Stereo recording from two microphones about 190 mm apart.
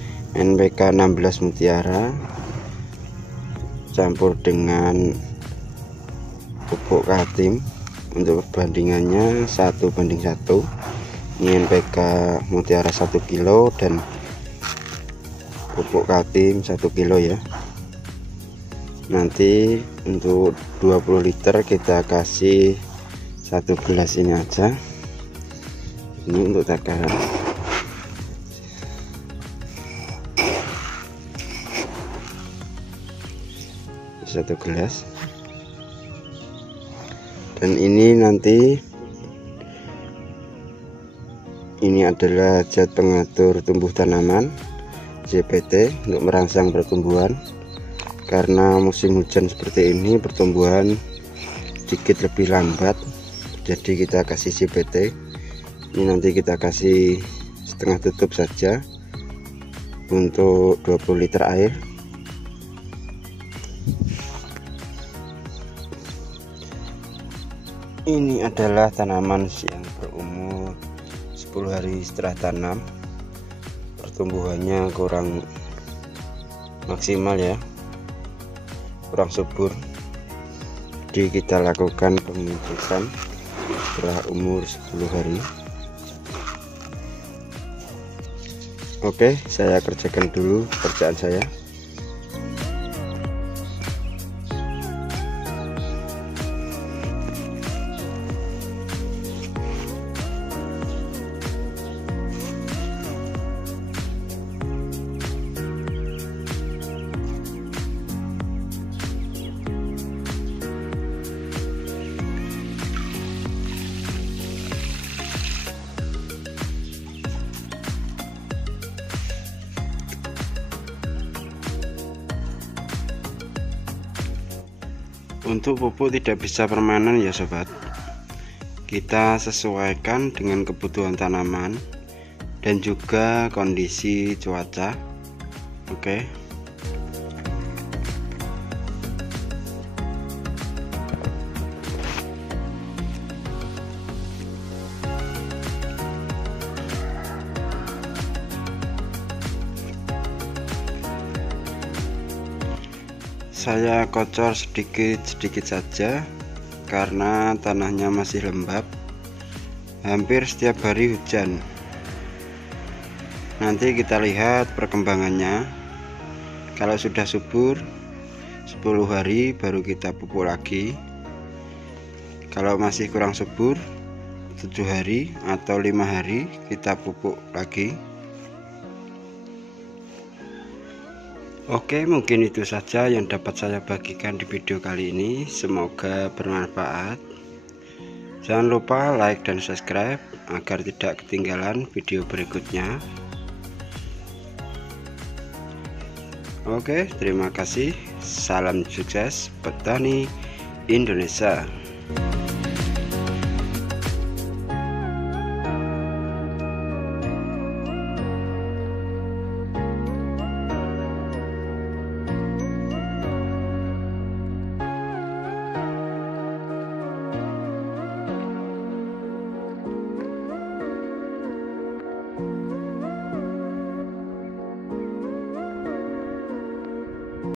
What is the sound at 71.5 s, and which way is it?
Speech, 5° right (ahead or behind).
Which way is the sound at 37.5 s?
5° left (ahead or behind).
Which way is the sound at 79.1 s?
Centre (ahead or behind).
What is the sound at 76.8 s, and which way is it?
Speech, centre (ahead or behind).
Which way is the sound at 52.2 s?
10° left (ahead or behind).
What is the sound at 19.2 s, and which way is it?
Speech, 10° left (ahead or behind).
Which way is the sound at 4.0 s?
10° left (ahead or behind).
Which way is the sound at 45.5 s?
10° left (ahead or behind).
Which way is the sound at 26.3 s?
10° left (ahead or behind).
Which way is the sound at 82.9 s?
15° left (ahead or behind).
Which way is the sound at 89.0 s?
10° left (ahead or behind).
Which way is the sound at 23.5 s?
15° left (ahead or behind).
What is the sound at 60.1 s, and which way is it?
Speech, 10° left (ahead or behind).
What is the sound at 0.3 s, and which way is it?
Speech, 5° left (ahead or behind).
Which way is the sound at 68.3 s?
5° right (ahead or behind).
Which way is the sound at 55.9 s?
Centre (ahead or behind).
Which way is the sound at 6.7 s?
5° left (ahead or behind).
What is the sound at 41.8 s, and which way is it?
Speech, 10° left (ahead or behind).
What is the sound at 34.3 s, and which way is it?
Speech, 5° left (ahead or behind).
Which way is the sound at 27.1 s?
Centre (ahead or behind).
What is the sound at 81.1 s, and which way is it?
Speech, 10° left (ahead or behind).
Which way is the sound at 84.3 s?
5° left (ahead or behind).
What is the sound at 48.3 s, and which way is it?
Speech, 5° left (ahead or behind).